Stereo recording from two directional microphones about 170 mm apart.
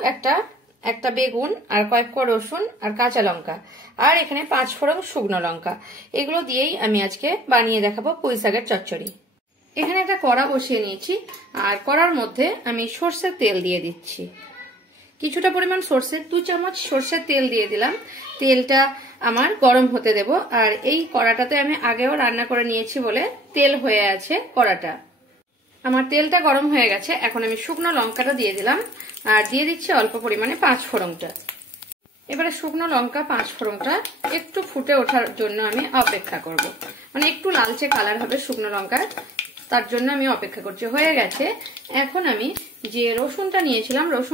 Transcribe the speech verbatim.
একটা একটা বেগুন আর কয়েক কোয়া রসুন আর কাঁচা লঙ্কা আর এখানে পাঁচ ফোড়ন শুকনো লঙ্কা, এগুলো দিয়েই আমি আজকে বানিয়ে দেখাবো পুঁই শাকের চচ্চড়ি। এখানে একটা কড়া বসিয়ে নিয়েছি আর কড়ার মধ্যে আমি সর্ষের তেল দিয়ে দিচ্ছি। কিছুটা পরিমাণ সর্ষের দু চামচ সর্ষের তেল দিয়ে দিলাম। তেলটা আমার গরম হতে দেব। আর এই কড়াটাতে আমি আগেও রান্না করে নিয়েছি বলে তেল হয়ে আছে কড়াটা। আমার তেলটা গরম হয়ে গেছে, এখন আমি শুকনো লঙ্কাটা দিয়ে দিলাম আর দিয়ে দিচ্ছি অল্প পরিমাণে পাঁচ ফোড়নটা। এবারে শুকনো লঙ্কা পাঁচ ফোড়নটা একটু ফুটে ওঠার জন্য আমি অপেক্ষা করব, মানে একটু লালচে কালার হবে শুকনো লঙ্কার, তার জন্য আমি অপেক্ষা করছি। হয়ে গেছে, এখন আমি যে রসুনটা নিয়েছিলাম রসুন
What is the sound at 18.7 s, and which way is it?
A woman's voice, 20° right (ahead or behind).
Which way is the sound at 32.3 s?
15° right (ahead or behind).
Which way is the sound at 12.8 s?
10° right (ahead or behind).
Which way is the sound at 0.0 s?
20° right (ahead or behind).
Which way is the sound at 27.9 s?
20° right (ahead or behind).